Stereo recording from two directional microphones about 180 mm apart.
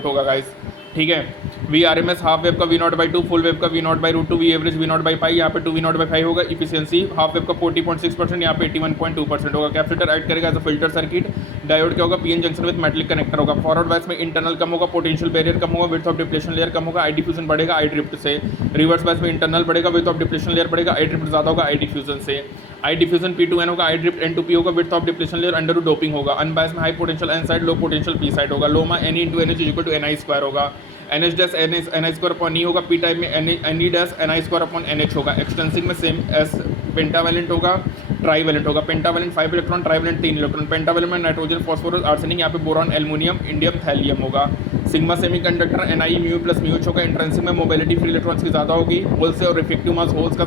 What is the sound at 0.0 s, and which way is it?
Speech, 15° right (ahead or behind).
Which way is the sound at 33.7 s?
15° right (ahead or behind).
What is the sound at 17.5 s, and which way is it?
A man's voice, 15° right (ahead or behind).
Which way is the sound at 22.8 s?
10° right (ahead or behind).